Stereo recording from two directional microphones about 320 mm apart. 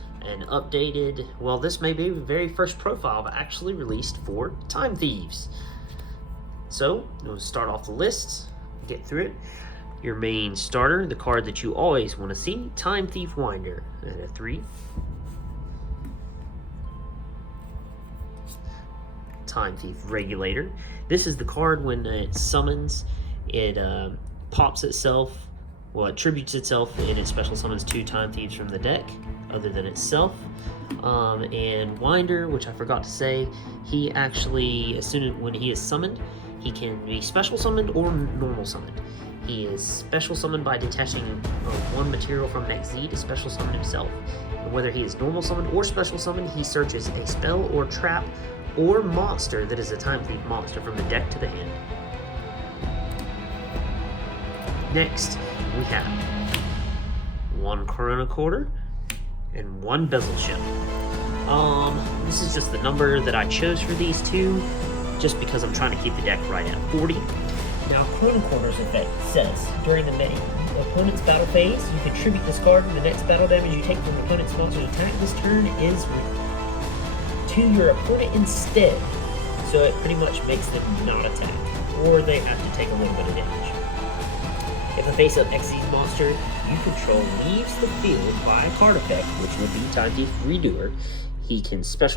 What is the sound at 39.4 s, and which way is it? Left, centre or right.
Speech, centre.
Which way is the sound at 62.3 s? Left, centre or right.
Centre.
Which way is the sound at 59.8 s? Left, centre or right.
Centre.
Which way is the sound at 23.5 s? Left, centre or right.
Centre.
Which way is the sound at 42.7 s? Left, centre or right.
Centre.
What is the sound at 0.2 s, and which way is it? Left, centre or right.
Speech, centre.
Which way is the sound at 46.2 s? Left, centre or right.
Centre.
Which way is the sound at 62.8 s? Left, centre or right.
Centre.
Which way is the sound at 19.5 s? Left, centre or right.
Centre.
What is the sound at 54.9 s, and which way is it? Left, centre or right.
Speech, centre.